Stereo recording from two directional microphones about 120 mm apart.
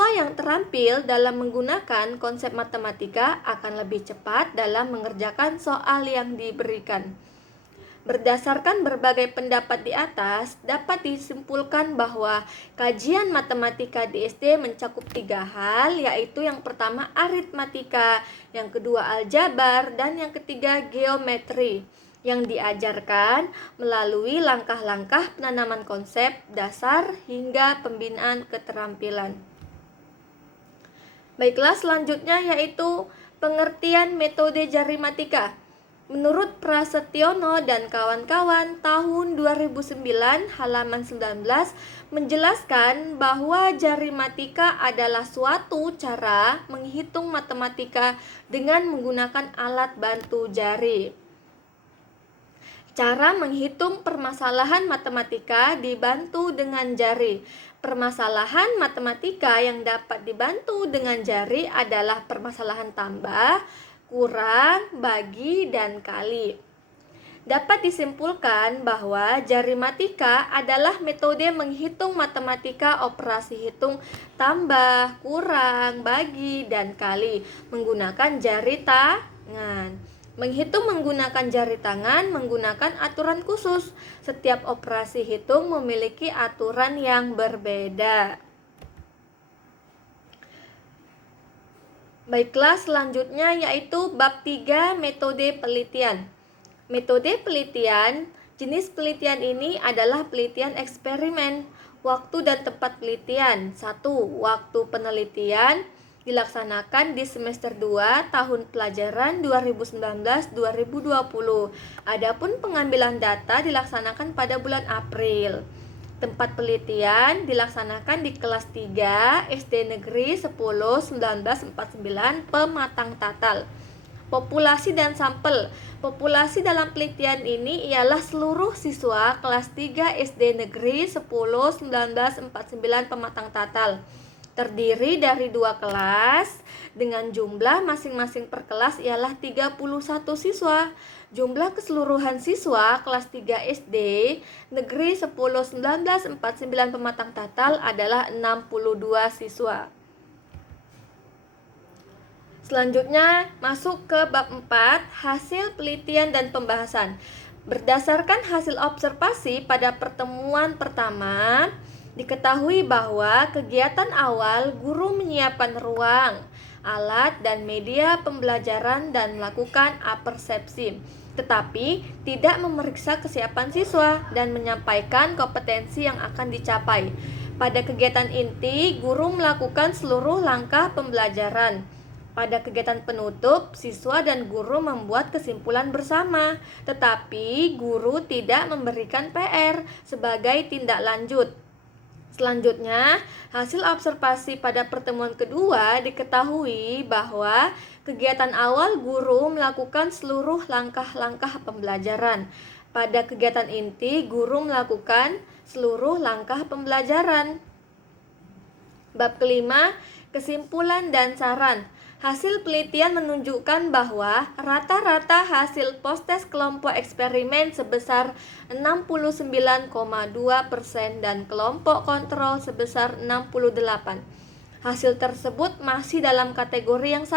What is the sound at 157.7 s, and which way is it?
A woman's voice, 25° left (ahead or behind).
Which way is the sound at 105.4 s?
25° left (ahead or behind).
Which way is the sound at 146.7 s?
30° left (ahead or behind).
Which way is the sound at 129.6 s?
30° right (ahead or behind).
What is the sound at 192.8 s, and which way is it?
A woman's voice, 20° left (ahead or behind).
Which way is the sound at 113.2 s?
25° left (ahead or behind).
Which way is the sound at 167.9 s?
25° left (ahead or behind).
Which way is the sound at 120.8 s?
20° left (ahead or behind).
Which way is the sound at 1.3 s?
25° left (ahead or behind).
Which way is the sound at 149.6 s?
15° left (ahead or behind).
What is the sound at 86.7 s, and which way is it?
A woman's voice, 20° left (ahead or behind).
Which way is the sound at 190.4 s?
25° left (ahead or behind).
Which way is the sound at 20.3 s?
30° right (ahead or behind).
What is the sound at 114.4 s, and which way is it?
A woman's voice, 20° left (ahead or behind).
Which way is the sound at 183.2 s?
40° left (ahead or behind).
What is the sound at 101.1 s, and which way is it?
Speech, 25° left (ahead or behind).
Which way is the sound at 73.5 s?
25° left (ahead or behind).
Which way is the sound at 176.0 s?
25° left (ahead or behind).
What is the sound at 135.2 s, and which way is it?
A woman's voice, 25° left (ahead or behind).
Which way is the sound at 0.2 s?
25° left (ahead or behind).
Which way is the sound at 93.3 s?
25° left (ahead or behind).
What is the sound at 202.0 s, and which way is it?
A woman's voice, 20° left (ahead or behind).